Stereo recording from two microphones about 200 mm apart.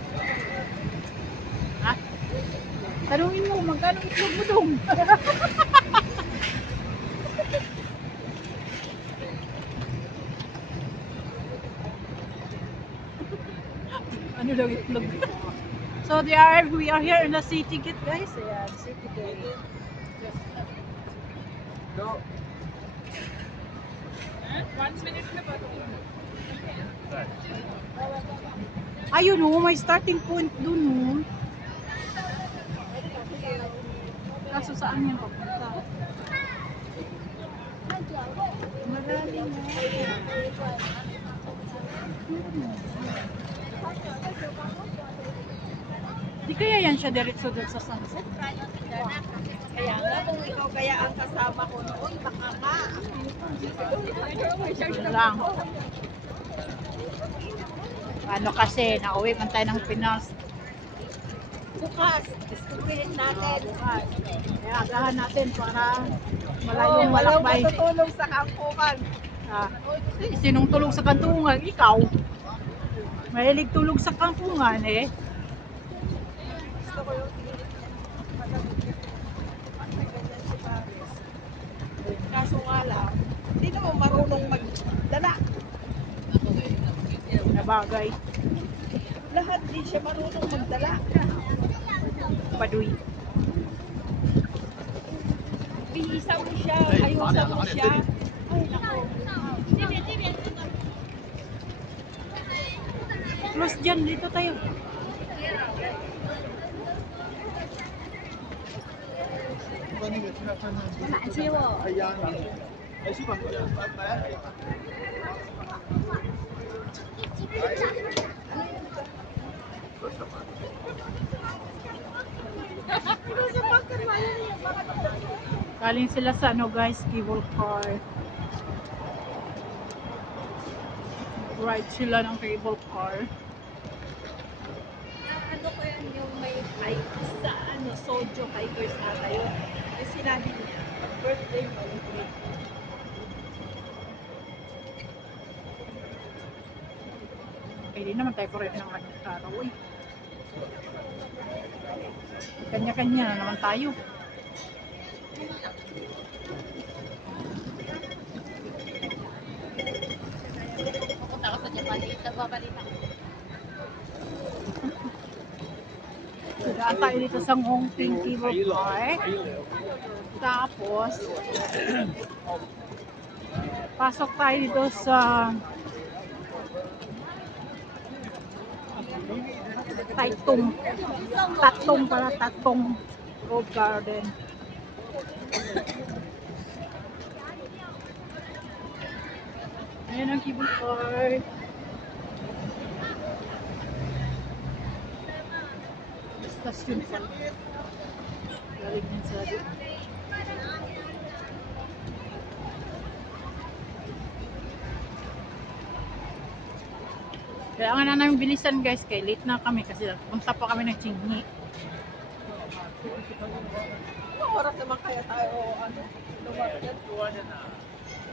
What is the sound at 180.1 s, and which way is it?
Speech, 15° right (ahead or behind).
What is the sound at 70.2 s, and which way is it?
Speech, 5° right (ahead or behind).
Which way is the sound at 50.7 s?
35° right (ahead or behind).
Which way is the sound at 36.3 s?
55° right (ahead or behind).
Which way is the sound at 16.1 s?
Centre (ahead or behind).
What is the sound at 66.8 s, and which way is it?
Speech, 20° right (ahead or behind).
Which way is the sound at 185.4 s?
55° left (ahead or behind).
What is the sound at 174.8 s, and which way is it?
Speech, 10° right (ahead or behind).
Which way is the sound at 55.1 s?
Centre (ahead or behind).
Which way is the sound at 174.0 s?
10° right (ahead or behind).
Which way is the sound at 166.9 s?
5° right (ahead or behind).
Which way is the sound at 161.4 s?
40° right (ahead or behind).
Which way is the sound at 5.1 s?
5° right (ahead or behind).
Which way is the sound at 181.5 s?
15° right (ahead or behind).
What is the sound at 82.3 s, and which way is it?
Speech, 30° right (ahead or behind).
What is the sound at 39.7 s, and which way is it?
Speech, 30° right (ahead or behind).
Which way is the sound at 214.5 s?
25° right (ahead or behind).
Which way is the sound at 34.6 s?
20° right (ahead or behind).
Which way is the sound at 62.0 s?
25° right (ahead or behind).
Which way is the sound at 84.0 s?
35° right (ahead or behind).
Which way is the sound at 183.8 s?
15° right (ahead or behind).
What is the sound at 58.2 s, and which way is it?
Speech, 5° left (ahead or behind).